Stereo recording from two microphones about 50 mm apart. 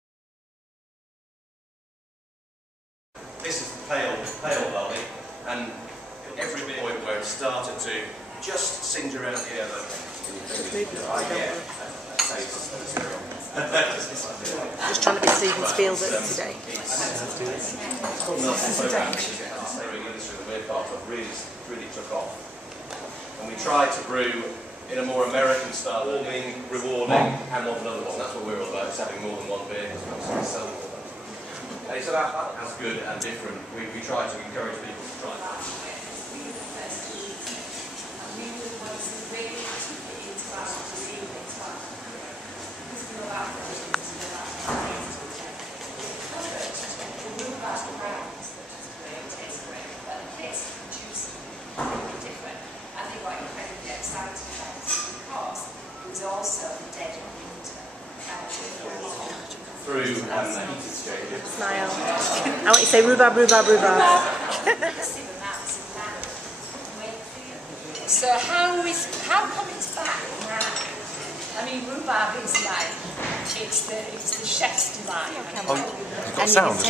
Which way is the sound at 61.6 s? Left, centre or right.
Centre.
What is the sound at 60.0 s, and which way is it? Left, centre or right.
A man's voice, centre.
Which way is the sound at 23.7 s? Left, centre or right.
Centre.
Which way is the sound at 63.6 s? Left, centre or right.
Centre.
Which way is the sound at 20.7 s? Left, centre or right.
Centre.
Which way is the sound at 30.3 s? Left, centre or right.
Centre.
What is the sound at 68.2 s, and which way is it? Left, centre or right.
A woman's voice, centre.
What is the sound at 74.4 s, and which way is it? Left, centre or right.
A woman's voice, centre.